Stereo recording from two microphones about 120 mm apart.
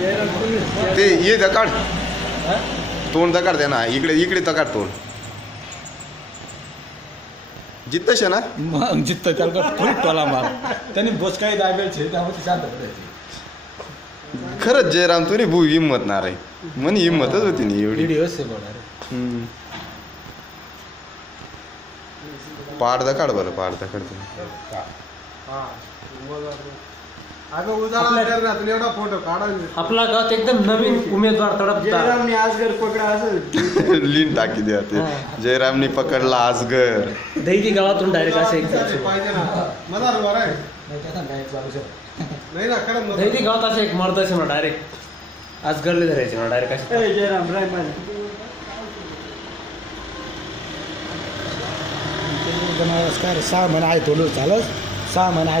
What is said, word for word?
ते ये काढ तोंड काढ दे ना इकडे इकडे तर काढ तोंड जिततशे ना मग जितत त्याला थोडी टोला मार त्याने बोचकाई दाबेल छे त्यामुळे शांत पडायची खरंच जयराम तुनी भू हिंमत ना रे म्हणे हिंमतच होती नी एवढी व्हिडिओ से बोला रे पाडदा काढ बरं पाडदा काढतो हां अगं उजाळा कर ना तुला एवढा फोटो काढायला आपला गावात एकदम नवीन उमेदवार तडपता जयरामने आजगर पकडा असं लिंक टाकी द्या ते जयरामने पकडला आजगर दैदी गावातून डायरेक्ट असे एक पाहिजे ना मला वर आहे नाही त्याचा डायरेक्ट चालू शकतो नाही ना खरं दैदी गावात असे एक मर्दाचे ना डायरेक्ट आजगरले धरायचे ना डायरेक्ट असे ए जयराम राय माझे ते जनावरच काय सहा महिने आहे थोडं चालस सहा महिने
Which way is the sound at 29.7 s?
15° left (ahead or behind).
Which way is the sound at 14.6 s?
Centre (ahead or behind).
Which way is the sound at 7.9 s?
25° left (ahead or behind).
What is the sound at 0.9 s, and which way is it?
A man's voice, 5° right (ahead or behind).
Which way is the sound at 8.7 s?
60° right (ahead or behind).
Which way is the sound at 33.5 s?
Centre (ahead or behind).